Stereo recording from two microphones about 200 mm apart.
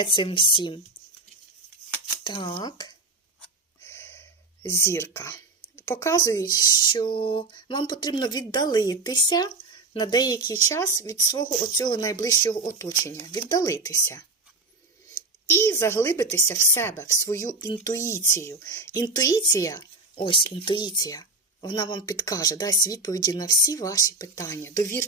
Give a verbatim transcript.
цим всім. Так, зірка. Показують, що вам потрібно віддалитися на деякий час від свого оцього найближчого оточення. Віддалитися. І заглибитися в себе, в свою інтуїцію. Інтуїція, ось інтуїція, вона вам підкаже, дасть відповіді на всі ваші питання. Довірте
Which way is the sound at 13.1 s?
20° left (ahead or behind).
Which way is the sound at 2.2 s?
25° left (ahead or behind).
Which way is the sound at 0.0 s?
25° left (ahead or behind).